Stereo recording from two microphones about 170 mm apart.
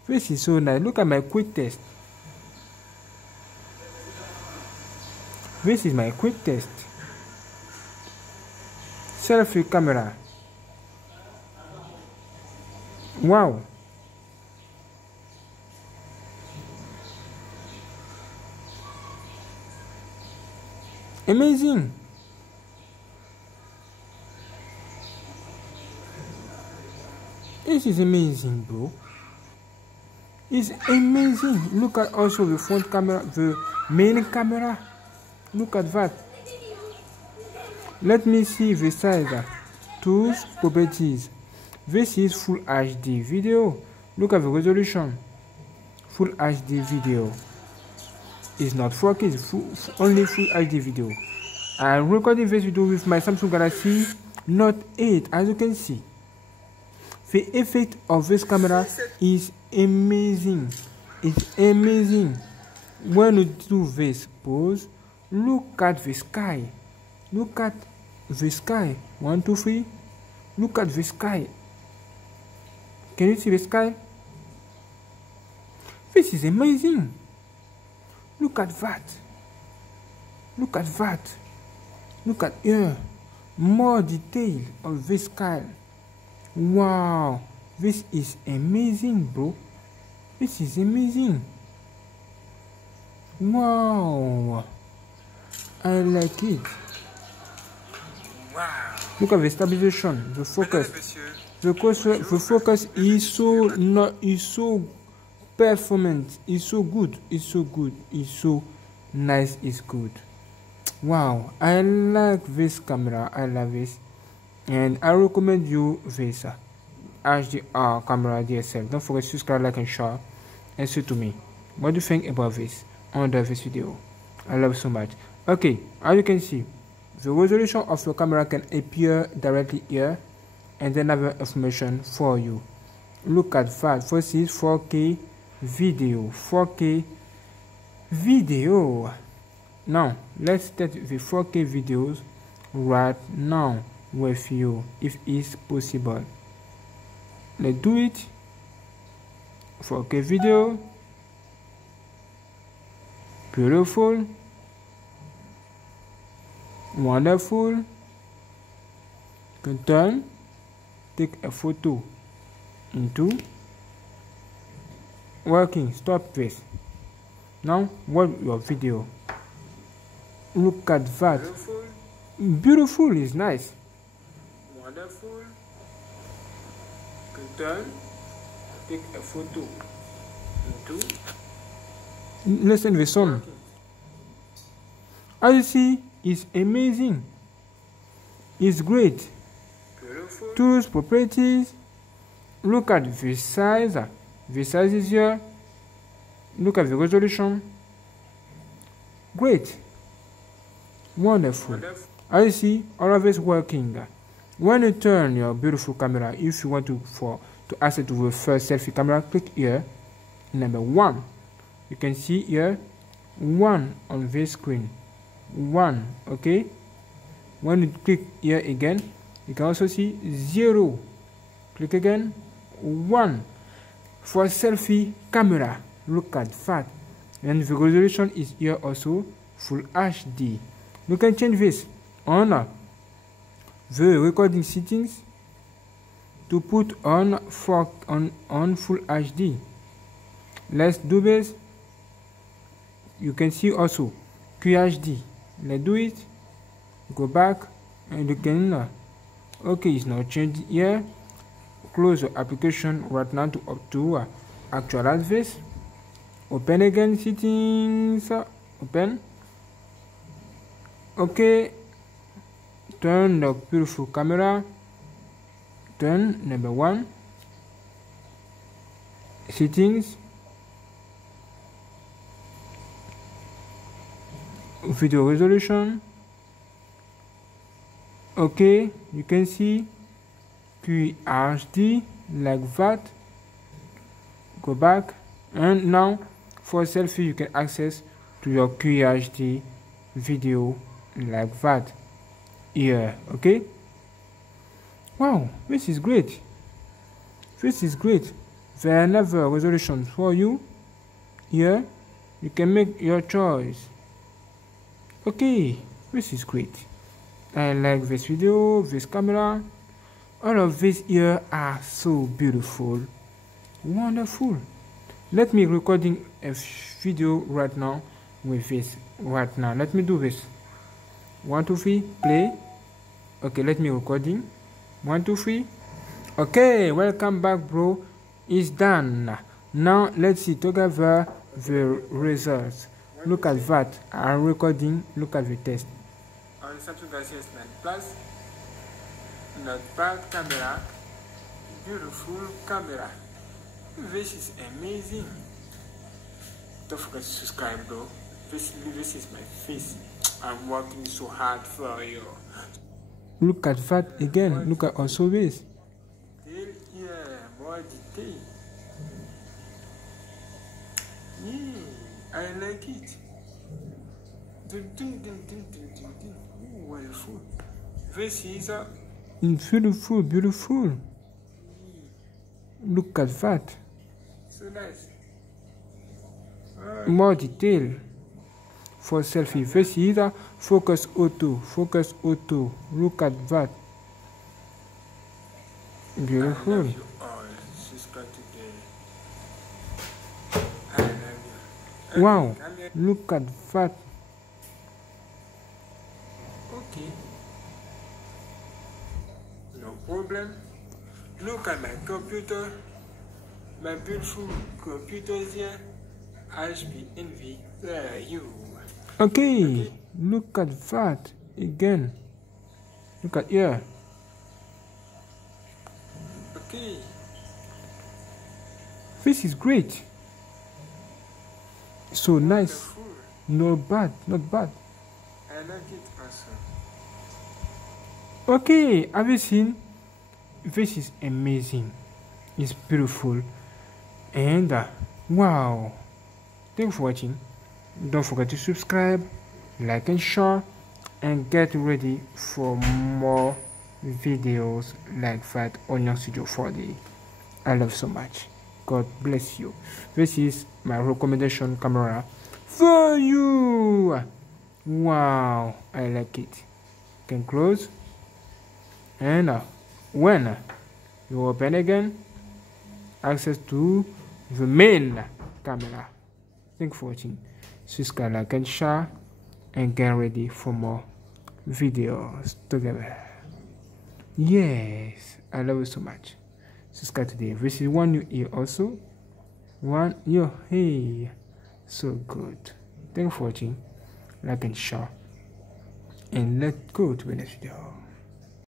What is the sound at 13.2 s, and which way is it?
Speech, 15° left (ahead or behind).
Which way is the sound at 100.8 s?
10° right (ahead or behind).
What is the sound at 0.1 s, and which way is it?
Speech, 20° left (ahead or behind).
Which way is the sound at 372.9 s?
15° left (ahead or behind).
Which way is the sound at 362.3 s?
10° right (ahead or behind).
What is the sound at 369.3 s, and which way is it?
Speech, 20° left (ahead or behind).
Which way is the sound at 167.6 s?
10° left (ahead or behind).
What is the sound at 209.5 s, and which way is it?
Speech, 15° left (ahead or behind).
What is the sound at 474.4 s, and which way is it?
Speech, 5° left (ahead or behind).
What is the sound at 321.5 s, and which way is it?
Speech, centre (ahead or behind).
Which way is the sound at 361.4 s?
10° right (ahead or behind).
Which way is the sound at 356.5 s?
10° right (ahead or behind).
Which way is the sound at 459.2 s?
5° left (ahead or behind).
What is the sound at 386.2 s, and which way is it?
Speech, 10° left (ahead or behind).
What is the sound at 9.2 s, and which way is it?
Speech, 10° left (ahead or behind).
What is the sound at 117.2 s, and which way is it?
Speech, 15° left (ahead or behind).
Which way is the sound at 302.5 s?
Centre (ahead or behind).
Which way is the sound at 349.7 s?
15° right (ahead or behind).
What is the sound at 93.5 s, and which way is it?
Speech, 20° left (ahead or behind).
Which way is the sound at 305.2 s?
Centre (ahead or behind).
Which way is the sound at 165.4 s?
15° left (ahead or behind).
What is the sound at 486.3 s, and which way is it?
Speech, 5° left (ahead or behind).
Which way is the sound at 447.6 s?
20° left (ahead or behind).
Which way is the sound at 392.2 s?
15° left (ahead or behind).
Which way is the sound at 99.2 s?
15° left (ahead or behind).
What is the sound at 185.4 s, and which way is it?
Speech, 25° left (ahead or behind).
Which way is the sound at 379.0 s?
15° left (ahead or behind).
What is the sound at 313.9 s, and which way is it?
Speech, 10° left (ahead or behind).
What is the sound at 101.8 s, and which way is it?
Speech, 15° left (ahead or behind).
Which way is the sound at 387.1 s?
5° right (ahead or behind).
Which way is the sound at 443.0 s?
10° left (ahead or behind).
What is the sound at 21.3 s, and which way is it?
Speech, 25° left (ahead or behind).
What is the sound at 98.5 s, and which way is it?
Music, 10° right (ahead or behind).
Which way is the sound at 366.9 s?
15° right (ahead or behind).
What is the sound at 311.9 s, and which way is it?
Speech, 15° left (ahead or behind).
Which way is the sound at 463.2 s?
5° left (ahead or behind).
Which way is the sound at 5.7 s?
10° left (ahead or behind).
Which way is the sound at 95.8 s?
25° left (ahead or behind).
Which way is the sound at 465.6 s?
5° left (ahead or behind).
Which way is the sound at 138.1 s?
10° left (ahead or behind).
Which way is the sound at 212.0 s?
10° left (ahead or behind).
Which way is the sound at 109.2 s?
15° left (ahead or behind).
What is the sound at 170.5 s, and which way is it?
Speech, 15° left (ahead or behind).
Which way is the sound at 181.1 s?
30° left (ahead or behind).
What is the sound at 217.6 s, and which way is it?
Speech, 15° left (ahead or behind).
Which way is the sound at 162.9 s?
10° left (ahead or behind).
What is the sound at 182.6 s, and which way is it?
Speech, 20° left (ahead or behind).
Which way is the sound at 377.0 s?
5° left (ahead or behind).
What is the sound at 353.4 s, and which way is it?
Speech, 25° left (ahead or behind).